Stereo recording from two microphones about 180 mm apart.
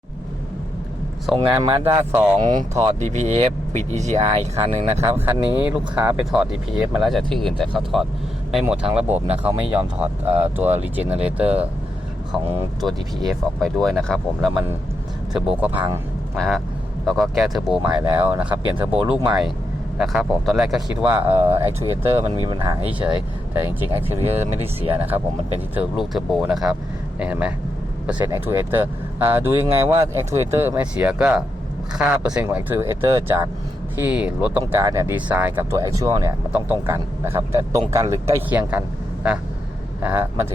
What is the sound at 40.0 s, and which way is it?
Speech, 10° right (ahead or behind).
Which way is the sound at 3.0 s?
40° right (ahead or behind).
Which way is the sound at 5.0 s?
15° right (ahead or behind).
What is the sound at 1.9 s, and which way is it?
Speech, 15° right (ahead or behind).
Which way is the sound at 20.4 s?
5° right (ahead or behind).